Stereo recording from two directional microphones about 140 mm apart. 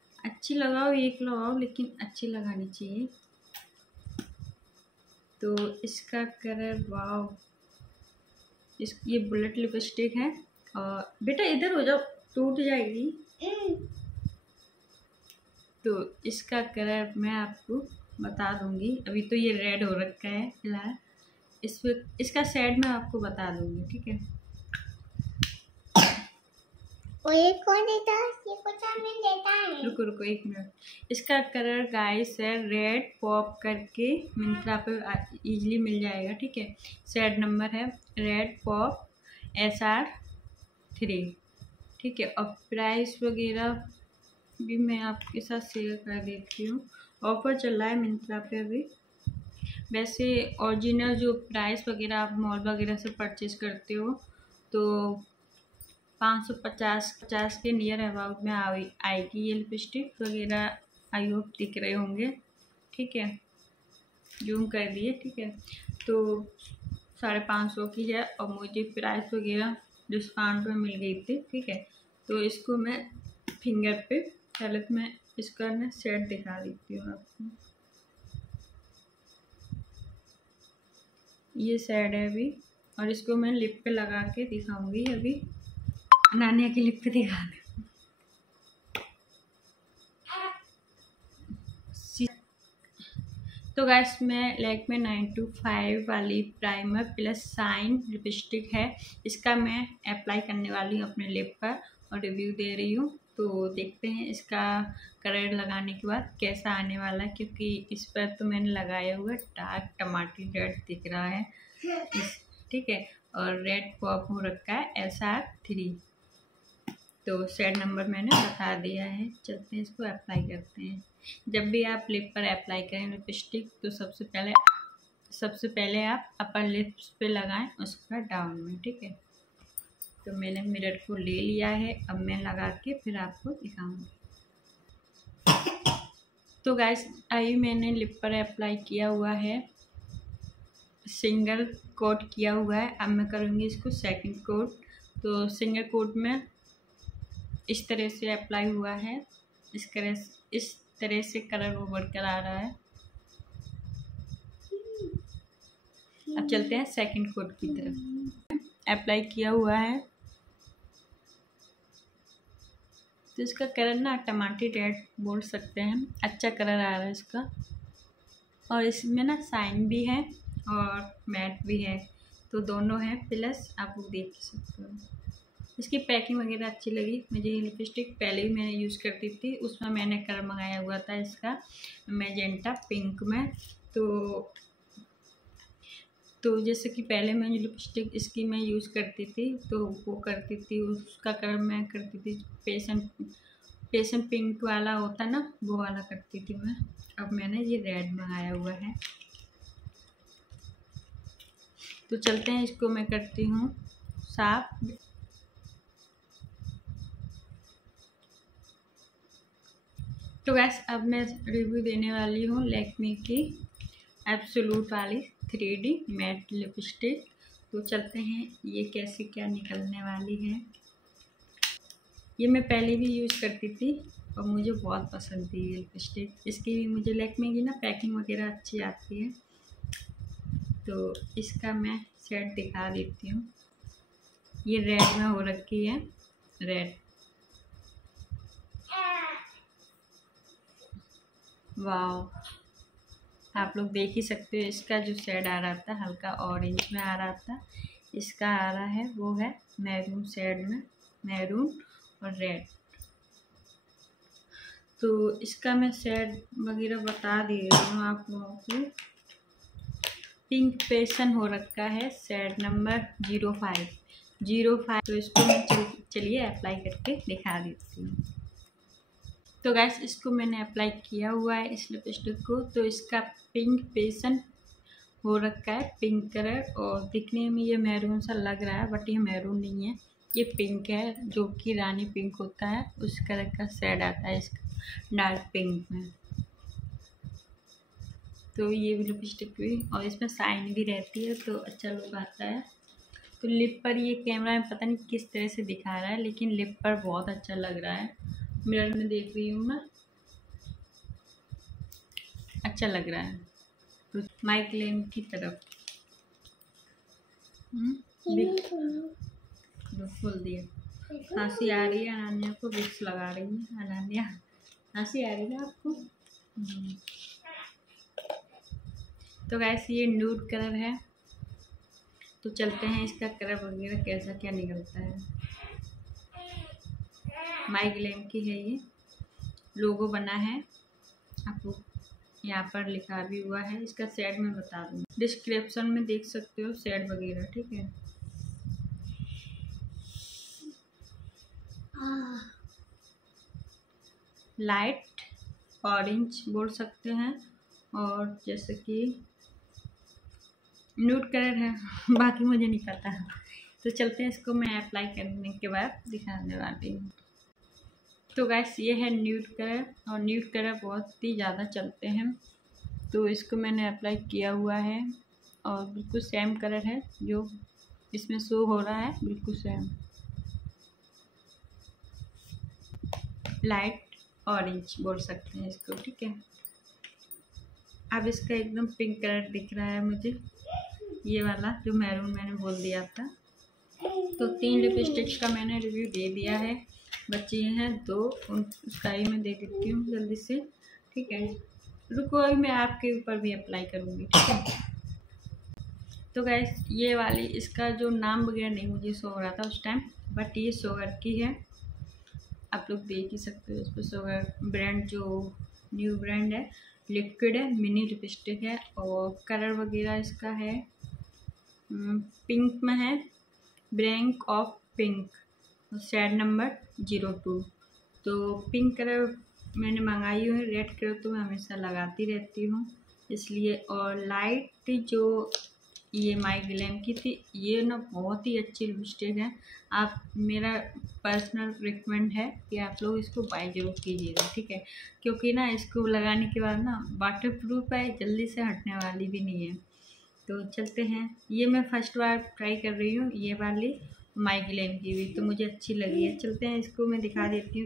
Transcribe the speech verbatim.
अच्छी लगाओ, एक लगाओ लेकिन अच्छी लगानी चाहिए। तो इसका कलर वाव, इस ये बुलेट लिपस्टिक है। और बेटा इधर हो जाओ, टूट जाएगी। तो इसका कलर मैं आपको बता दूंगी। अभी तो ये रेड हो रखा है फिलहाल, इस इसका शेड मैं आपको बता दूंगी, ठीक है। और ये कौन देता है? ये कुछ हमें देता है। रुको रुको एक मिनट। इसका कलर गाइस है रेड पॉप करके, मिंत्रा पे इजीली मिल जाएगा, ठीक है। शेड नंबर है red pop S R three, ठीक है। और प्राइस वगैरह भी मैं आपके साथ शेयर कर देती हूँ। ऑफर चल रहा है मिंत्रा पे अभी। वैसे ओरिजिनल जो प्राइस वगैरह आप मॉल वगैरह से परचेज करते हो तो पाँच सौ पचास पचास के नियर अबाउट में आएगी ये लिपस्टिक वगैरह। आई होप दिख रहे होंगे, ठीक है। जूम कर दिए, ठीक है। तो साढ़े पाँच सौ की है और मुझे प्राइस वगैरह डिस्काउंट में मिल गई थी, ठीक है। तो इसको मैं फिंगर पे पहले तो मैं इसका मैं सेट दिखा देती हूँ आपको। ये सेट है अभी, और इसको मैं लिप पे लगा के दिखाऊंगी। अभी नानिया की लिप पे दिखा दे। तो गाइस मैं लैक्मे नाइन टू फाइव वाली प्राइमर प्लस शाइन लिपस्टिक है, इसका मैं अप्लाई करने वाली हूँ अपने लिप पर और रिव्यू दे रही हूँ। तो देखते हैं इसका कलर लगाने के बाद कैसा आने वाला है, क्योंकि इस पर तो मैंने लगाया हुआ डार्क टमाटर रेड दिख रहा है, ठीक है। और रेड पॉप हो रखा है एस आर थ्री। तो शेड नंबर मैंने बता दिया है। चलते हैं इसको अप्लाई करते हैं। जब भी आप लिप पर अप्लाई करें लिपस्टिक तो सबसे पहले सबसे पहले आप अपर लिप्स पे लगाएं, उसका डाउन में, ठीक है। तो मैंने मिरर को ले लिया है, अब मैं लगा के फिर आपको दिखाऊंगी। तो गाइस आई मैंने लिप पर अप्लाई किया हुआ है, सिंगल कोट किया हुआ है। अब मैं करूँगी इसको सेकंड कोट। तो सिंगल कोट में इस तरह से अप्लाई हुआ है, इस तरह इस तरह से कलर उभर कर आ रहा है। अब चलते हैं सेकंड कोट की तरफ। अप्लाई किया हुआ है तो इसका कलर ना टमाटर रेड बोल सकते हैं, अच्छा कलर आ रहा है इसका। और इसमें ना शाइन भी है और मैट भी है, तो दोनों है। प्लस आप वो देख सकते हो, इसकी पैकिंग वगैरह अच्छी लगी मुझे। ये लिपस्टिक पहले ही मैंने यूज़ करती थी, उसमें मैंने कलर मंगाया हुआ था इसका मैजेंटा पिंक में। तो तो जैसे कि पहले मैं जो लिपस्टिक इसकी मैं यूज़ करती थी तो वो करती थी उसका कलर मैं करती थी पैशन पैशन पिंक वाला होता ना, वो वाला करती थी मैं। अब मैंने ये रेड मंगाया हुआ है। तो चलते हैं, इसको मैं करती हूँ साफ। तो गैस अब मैं रिव्यू देने वाली हूँ लैक्मे की एब्सोल्यूट वाली थ्री डी मैट लिपस्टिक। तो चलते हैं ये कैसे क्या निकलने वाली है। ये मैं पहले भी यूज़ करती थी और मुझे बहुत पसंद थी ये लिपस्टिक। इसकी भी मुझे लैक्मे की ना पैकिंग वगैरह अच्छी आती है। तो इसका मैं शेड दिखा देती हूँ। ये रेड में हो रखी है, रेड। वाह, आप लोग देख ही सकते हो। इसका जो शेड आ रहा था हल्का ऑरेंज में आ रहा था, इसका आ रहा है वो है मैरून शेड में, मैरून और रेड। तो इसका मैं शेड वगैरह बता दे रही हूँ आप लोगों को। पिंक पेशन हो रखा है, shade number zero five zero five. तो इसको मैं चल, चलिए अप्लाई करके दिखा देती हूँ। तो गाइस इसको मैंने अप्लाई किया हुआ है इस लिपस्टिक को। तो इसका पिंक पेशन हो रखा है, पिंक कलर, और दिखने में ये मैरून सा लग रहा है बट ये मैरून नहीं है, ये पिंक है, जो कि रानी पिंक होता है उस कलर का शेड आता है इसका डार्क पिंक में। तो ये भी लिपस्टिक भी, और इसमें शाइन भी रहती है तो अच्छा लुक आता है। तो लिप पर ये कैमरा में पता नहीं किस तरह से दिखा रहा है, लेकिन लिप पर बहुत अच्छा लग रहा है। मिरर में देख रही हूँ मैं, अच्छा लग रहा है। तो माइक लेन की तरफ खोल दिया। हंसी आ रही है अनन्या को, विक्स लगा रही है अनन्या। हंसी आ रही है आपको? तो गाइस ये न्यूड कलर है। तो चलते हैं इसका कलर वगैरह कैसा क्या निकलता है। माई ग्लैम की है ये, लोगो बना है, आपको यहाँ पर लिखा भी हुआ है। इसका शेड मैं बता दूँ, डिस्क्रिप्शन में देख सकते हो शेड वगैरह, ठीक है। लाइट ऑरेंज बोल सकते हैं, और जैसे कि न्यूड कलर है, बाकी मुझे नहीं पता। तो चलते हैं, इसको मैं अप्लाई करने के बाद दिखाने वाली हूँ। तो गाइस ये है न्यूड कलर, और न्यूड कलर बहुत ही ज़्यादा चलते हैं। तो इसको मैंने अप्लाई किया हुआ है, और बिल्कुल सेम कलर है जो इसमें शो हो रहा है, बिल्कुल सेम लाइट ऑरेंज बोल सकते हैं इसको, ठीक है। अब इसका एकदम पिंक कलर दिख रहा है मुझे, ये वाला जो मैरून मैंने बोल दिया था। तो तीन लिपस्टिक्स का मैंने रिव्यू दे दिया है, बच्चे हैं दो, उन उसका ही मैं दे देती हूँ जल्दी से, ठीक है। रुको अभी मैं आपके ऊपर भी अप्लाई करूँगी, ठीक है। तो गाइस ये वाली, इसका जो नाम वगैरह नहीं मुझे शो हो रहा था उस टाइम, बट ये सोगर की है, आप लोग देख ही सकते हो। इस पर सोगर ब्रांड, जो न्यू ब्रांड है, लिक्विड है, मिनी लिपस्टिक है, और कलर वगैरह इसका है पिंक में है, ब्रैंक of pink, shade number zero to. तो पिंक कलर मैंने मंगाई हुई है, रेड कलर तो मैं हमेशा लगाती रहती हूँ इसलिए। और लाइट जो ये माई ग्लैम की थी, ये ना बहुत ही अच्छी लिपस्टिक है। आप, मेरा पर्सनल रिकमेंड है कि आप लोग इसको बाय जरूर कीजिएगा, ठीक है। क्योंकि ना इसको लगाने के बाद ना वाटर प्रूफ है, जल्दी से हटने वाली भी नहीं है। तो चलते हैं, ये मैं फर्स्ट बार ट्राई कर रही हूँ, ये वाली माई ग्लैम की भी, तो मुझे अच्छी लगी है। चलते हैं, इसको मैं दिखा देती हूँ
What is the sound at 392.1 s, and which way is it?
Speech, centre (ahead or behind).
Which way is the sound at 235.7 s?
5° right (ahead or behind).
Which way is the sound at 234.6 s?
5° right (ahead or behind).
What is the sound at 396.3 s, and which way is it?
A woman's voice, centre (ahead or behind).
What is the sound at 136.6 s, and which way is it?
Speech, 5° right (ahead or behind).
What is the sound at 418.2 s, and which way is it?
Speech, centre (ahead or behind).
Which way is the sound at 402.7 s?
5° right (ahead or behind).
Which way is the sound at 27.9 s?
40° right (ahead or behind).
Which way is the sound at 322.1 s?
Centre (ahead or behind).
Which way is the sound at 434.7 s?
Centre (ahead or behind).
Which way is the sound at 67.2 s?
5° right (ahead or behind).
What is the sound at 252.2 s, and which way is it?
Speech, centre (ahead or behind).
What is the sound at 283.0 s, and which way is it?
Speech, centre (ahead or behind).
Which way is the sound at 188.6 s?
Centre (ahead or behind).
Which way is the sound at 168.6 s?
10° right (ahead or behind).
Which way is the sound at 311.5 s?
Centre (ahead or behind).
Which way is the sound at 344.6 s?
5° right (ahead or behind).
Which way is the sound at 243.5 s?
Centre (ahead or behind).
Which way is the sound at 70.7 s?
5° right (ahead or behind).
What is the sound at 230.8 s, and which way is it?
Speech, centre (ahead or behind).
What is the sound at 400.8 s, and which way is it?
Speech, 5° right (ahead or behind).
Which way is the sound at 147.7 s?
Centre (ahead or behind).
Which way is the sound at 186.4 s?
Centre (ahead or behind).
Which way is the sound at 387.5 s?
5° left (ahead or behind).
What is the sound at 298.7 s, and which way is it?
Speech, 10° right (ahead or behind).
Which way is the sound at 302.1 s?
5° right (ahead or behind).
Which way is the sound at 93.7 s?
5° right (ahead or behind).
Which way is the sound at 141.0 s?
5° right (ahead or behind).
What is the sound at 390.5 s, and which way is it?
Speech, 5° right (ahead or behind).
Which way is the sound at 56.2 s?
Centre (ahead or behind).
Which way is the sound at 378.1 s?
5° right (ahead or behind).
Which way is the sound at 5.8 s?
Centre (ahead or behind).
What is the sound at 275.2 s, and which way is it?
Speech, centre (ahead or behind).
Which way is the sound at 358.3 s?
Centre (ahead or behind).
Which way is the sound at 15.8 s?
Centre (ahead or behind).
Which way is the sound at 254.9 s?
Centre (ahead or behind).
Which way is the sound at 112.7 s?
Centre (ahead or behind).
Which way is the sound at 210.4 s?
5° right (ahead or behind).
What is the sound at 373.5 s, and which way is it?
A woman's voice, centre (ahead or behind).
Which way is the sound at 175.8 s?
Centre (ahead or behind).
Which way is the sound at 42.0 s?
5° right (ahead or behind).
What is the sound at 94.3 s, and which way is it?
Speech, centre (ahead or behind).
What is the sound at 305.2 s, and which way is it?
Speech, centre (ahead or behind).